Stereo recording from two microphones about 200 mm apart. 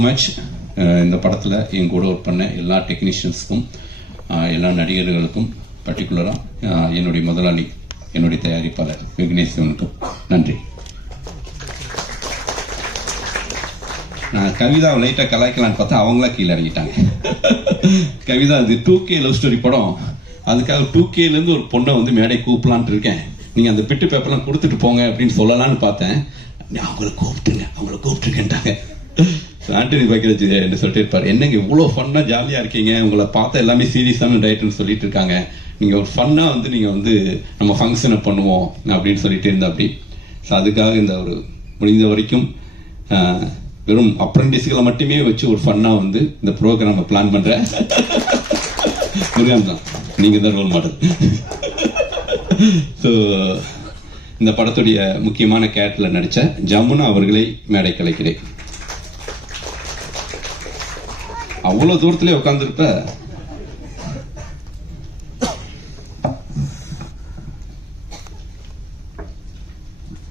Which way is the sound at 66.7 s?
15° left (ahead or behind).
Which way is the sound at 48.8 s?
55° right (ahead or behind).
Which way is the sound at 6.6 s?
55° right (ahead or behind).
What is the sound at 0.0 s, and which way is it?
Speech, 55° right (ahead or behind).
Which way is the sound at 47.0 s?
55° right (ahead or behind).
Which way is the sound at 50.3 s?
55° right (ahead or behind).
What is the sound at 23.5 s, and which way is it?
A man's voice, 55° right (ahead or behind).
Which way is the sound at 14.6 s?
55° right (ahead or behind).